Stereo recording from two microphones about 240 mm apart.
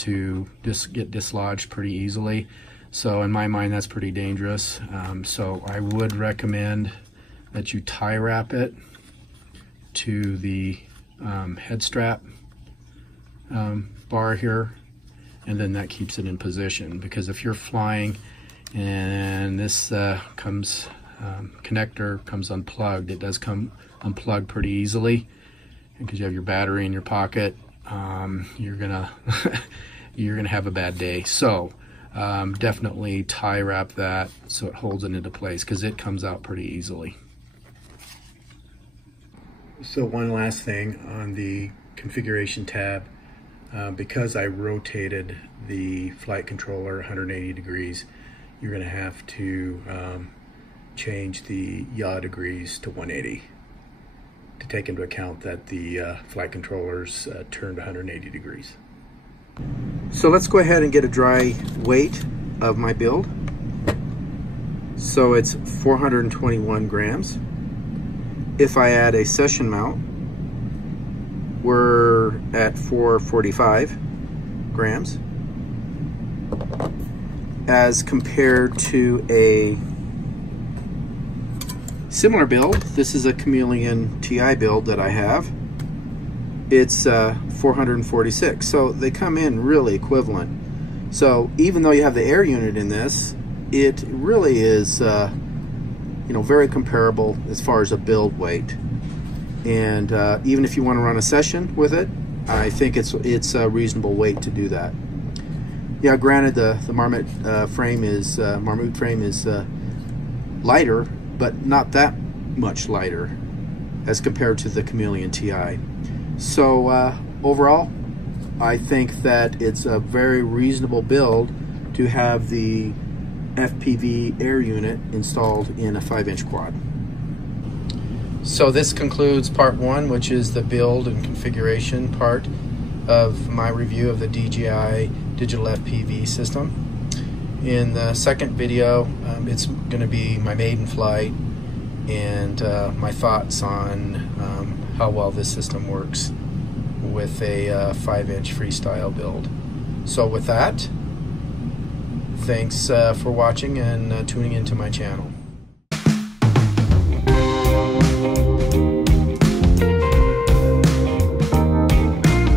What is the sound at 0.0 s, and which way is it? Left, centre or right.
Speech, centre.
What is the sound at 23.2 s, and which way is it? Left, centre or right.
Speech, centre.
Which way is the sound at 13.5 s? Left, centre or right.
Centre.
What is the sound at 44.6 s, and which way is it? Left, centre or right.
Speech, centre.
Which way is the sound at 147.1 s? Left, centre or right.
Centre.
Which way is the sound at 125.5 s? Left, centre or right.
Left.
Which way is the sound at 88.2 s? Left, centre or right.
Centre.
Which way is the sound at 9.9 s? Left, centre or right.
Centre.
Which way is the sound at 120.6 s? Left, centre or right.
Centre.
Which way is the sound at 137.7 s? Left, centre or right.
Centre.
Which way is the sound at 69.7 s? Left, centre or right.
Centre.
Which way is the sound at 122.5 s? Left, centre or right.
Centre.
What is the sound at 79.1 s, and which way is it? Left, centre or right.
Speech, centre.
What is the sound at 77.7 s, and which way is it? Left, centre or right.
Speech, centre.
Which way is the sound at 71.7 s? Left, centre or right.
Left.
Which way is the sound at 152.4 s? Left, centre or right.
Centre.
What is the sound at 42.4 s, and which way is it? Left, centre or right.
Speech, centre.